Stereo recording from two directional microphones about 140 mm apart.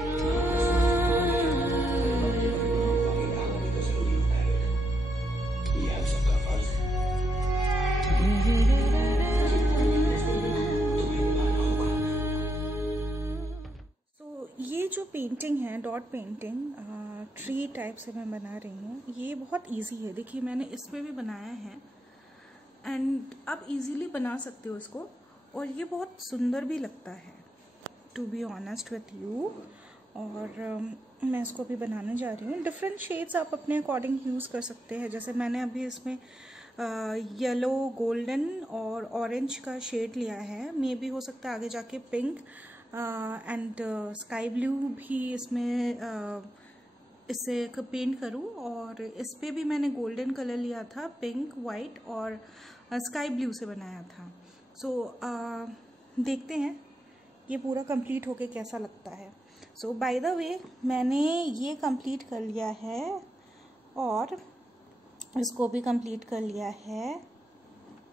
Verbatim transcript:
जो पेंटिंग है dot painting tree type से मैं बना रही हूँ, ये बहुत इजी है। देखिए मैंने इसमें भी बनाया है एंड आप इजीली बना सकते हो इसको, और ये बहुत सुंदर भी लगता है to be honest with you. और uh, मैं इसको भी बनाने जा रही हूँ। डिफरेंट शेड्स आप अपने अकॉर्डिंग यूज़ कर सकते हैं। जैसे मैंने अभी इसमें येलो uh, गोल्डन और ऑरेंज का शेड लिया है। मे भी हो सकता है आगे जाके पिंक एंड स्काई ब्लू भी इसमें uh, इससे पेंट करूँ। और इस पे भी मैंने गोल्डन कलर लिया था, पिंक, वाइट और स्काई uh, ब्लू से बनाया था। सो so, uh, देखते हैं ये पूरा कंप्लीट होके कैसा लगता है। सो बाय द वे मैंने ये कंप्लीट कर लिया है और इसको भी कंप्लीट कर लिया है।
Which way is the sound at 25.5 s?
5° left (ahead or behind).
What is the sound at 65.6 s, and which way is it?
A woman's voice, 5° right (ahead or behind).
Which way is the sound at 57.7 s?
25° right (ahead or behind).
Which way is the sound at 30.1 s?
10° right (ahead or behind).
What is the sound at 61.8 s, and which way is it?
A woman's voice, centre (ahead or behind).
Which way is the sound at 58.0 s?
15° right (ahead or behind).